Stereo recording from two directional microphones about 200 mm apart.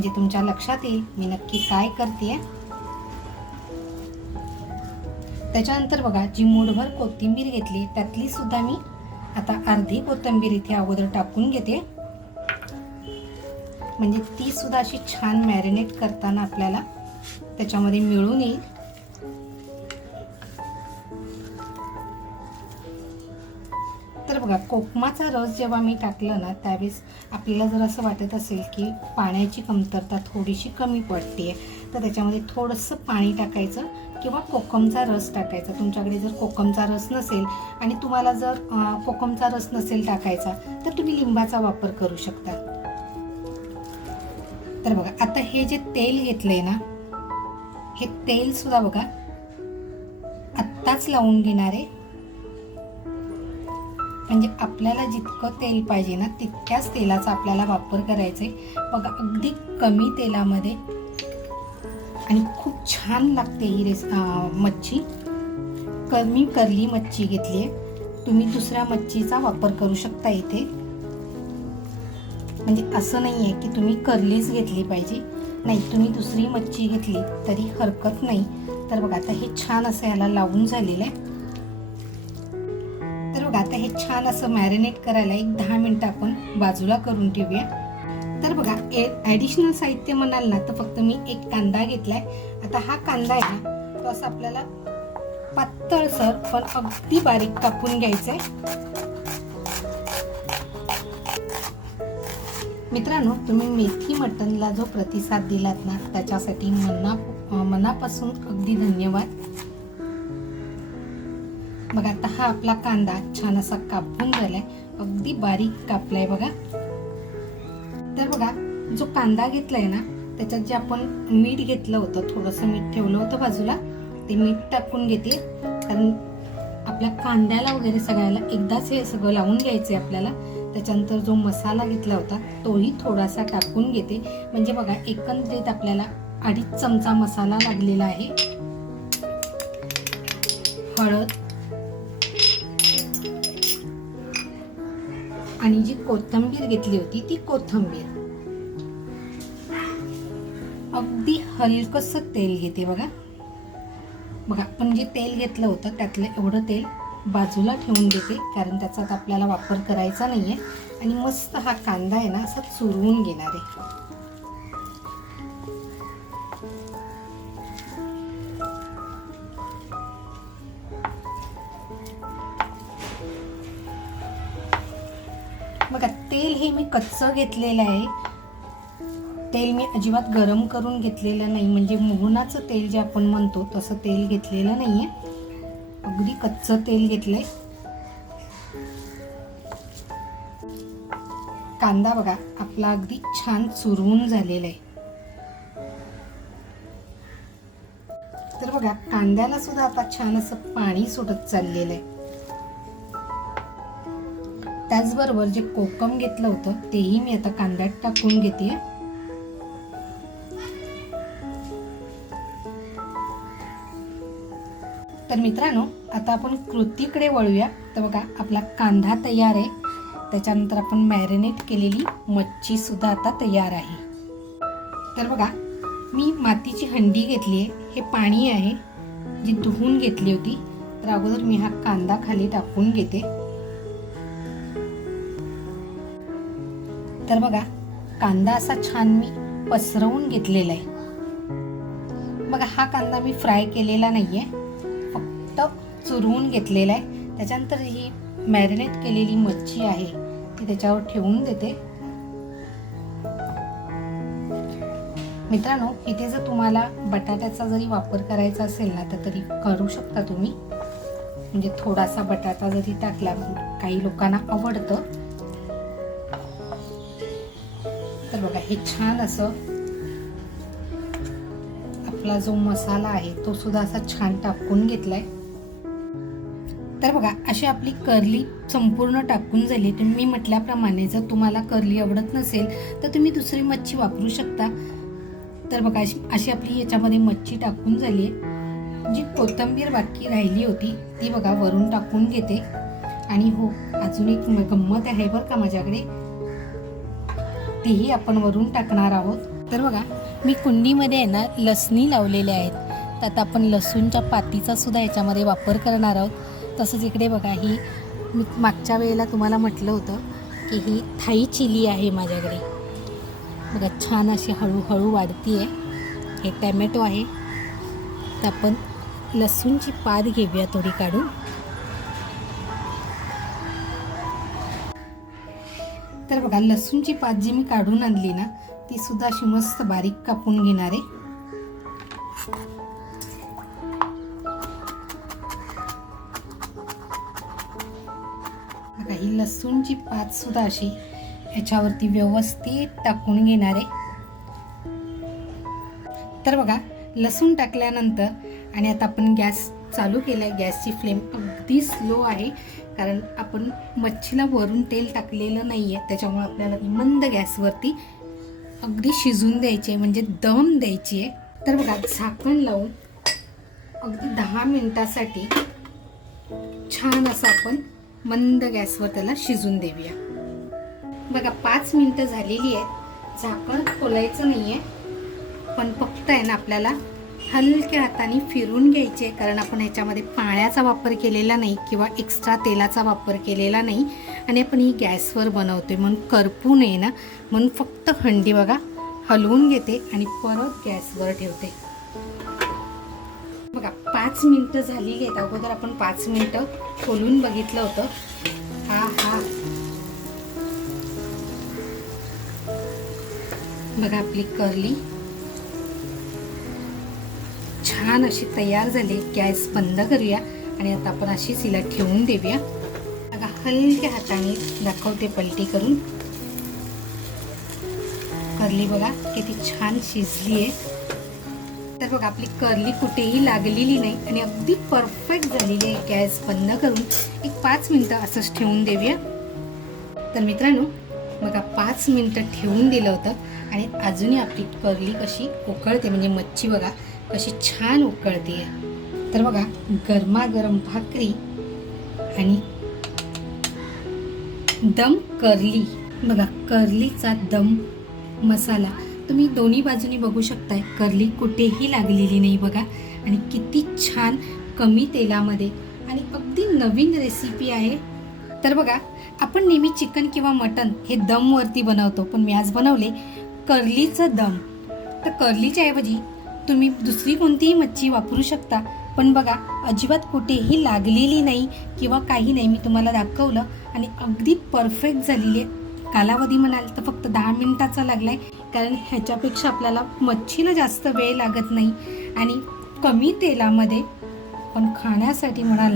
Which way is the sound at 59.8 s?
45° left (ahead or behind).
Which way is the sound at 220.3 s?
35° left (ahead or behind).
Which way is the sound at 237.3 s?
30° left (ahead or behind).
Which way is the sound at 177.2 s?
35° left (ahead or behind).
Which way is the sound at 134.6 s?
30° left (ahead or behind).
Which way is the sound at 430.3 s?
45° right (ahead or behind).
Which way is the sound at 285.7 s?
40° left (ahead or behind).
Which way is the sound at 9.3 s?
35° left (ahead or behind).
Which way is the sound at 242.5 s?
25° left (ahead or behind).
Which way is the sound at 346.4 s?
45° left (ahead or behind).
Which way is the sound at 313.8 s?
25° left (ahead or behind).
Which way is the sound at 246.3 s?
35° left (ahead or behind).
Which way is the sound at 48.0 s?
40° left (ahead or behind).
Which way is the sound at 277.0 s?
45° left (ahead or behind).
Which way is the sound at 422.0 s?
40° left (ahead or behind).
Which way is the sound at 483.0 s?
40° left (ahead or behind).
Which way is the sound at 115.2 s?
30° left (ahead or behind).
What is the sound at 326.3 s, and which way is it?
A woman's voice, 45° left (ahead or behind).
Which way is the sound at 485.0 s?
35° left (ahead or behind).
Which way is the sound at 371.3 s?
40° left (ahead or behind).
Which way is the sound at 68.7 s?
30° left (ahead or behind).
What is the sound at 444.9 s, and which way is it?
A woman's voice, 30° right (ahead or behind).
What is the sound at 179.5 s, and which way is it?
A woman's voice, 35° left (ahead or behind).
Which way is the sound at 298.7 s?
30° left (ahead or behind).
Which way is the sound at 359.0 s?
50° left (ahead or behind).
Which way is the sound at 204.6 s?
15° left (ahead or behind).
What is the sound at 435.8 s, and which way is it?
Speech, 50° right (ahead or behind).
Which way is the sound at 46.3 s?
35° left (ahead or behind).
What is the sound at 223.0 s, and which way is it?
Speech, 30° left (ahead or behind).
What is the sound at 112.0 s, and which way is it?
A woman's voice, 30° left (ahead or behind).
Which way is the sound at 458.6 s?
40° left (ahead or behind).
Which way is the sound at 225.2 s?
40° left (ahead or behind).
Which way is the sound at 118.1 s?
40° left (ahead or behind).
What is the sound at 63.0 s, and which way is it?
A woman's voice, 35° left (ahead or behind).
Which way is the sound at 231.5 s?
35° left (ahead or behind).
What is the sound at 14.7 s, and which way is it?
A woman's voice, 30° left (ahead or behind).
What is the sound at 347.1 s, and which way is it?
A woman's voice, 45° left (ahead or behind).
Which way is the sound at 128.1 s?
20° left (ahead or behind).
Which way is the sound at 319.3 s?
35° left (ahead or behind).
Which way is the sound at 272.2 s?
25° left (ahead or behind).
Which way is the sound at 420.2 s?
40° left (ahead or behind).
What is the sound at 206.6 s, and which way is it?
A woman's voice, 35° left (ahead or behind).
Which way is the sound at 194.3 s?
40° left (ahead or behind).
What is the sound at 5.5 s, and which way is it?
A woman's voice, 25° left (ahead or behind).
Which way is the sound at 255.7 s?
25° left (ahead or behind).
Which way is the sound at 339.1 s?
30° left (ahead or behind).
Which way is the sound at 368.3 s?
55° left (ahead or behind).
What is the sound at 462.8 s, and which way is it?
A woman's voice, 35° left (ahead or behind).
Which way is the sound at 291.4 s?
40° left (ahead or behind).